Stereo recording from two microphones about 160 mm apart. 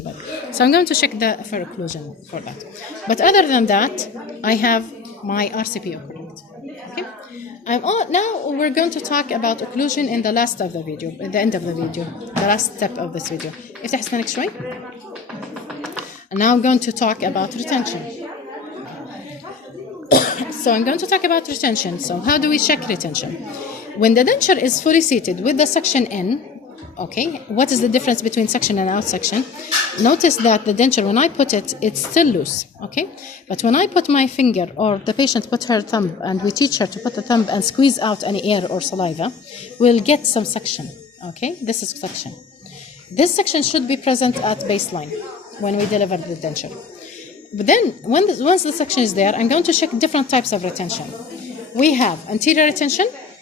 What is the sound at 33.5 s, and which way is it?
A woman's voice, 50° left (ahead or behind).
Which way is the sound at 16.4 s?
50° left (ahead or behind).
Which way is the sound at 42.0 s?
45° left (ahead or behind).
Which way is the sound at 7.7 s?
45° left (ahead or behind).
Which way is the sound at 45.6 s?
50° left (ahead or behind).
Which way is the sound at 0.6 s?
80° left.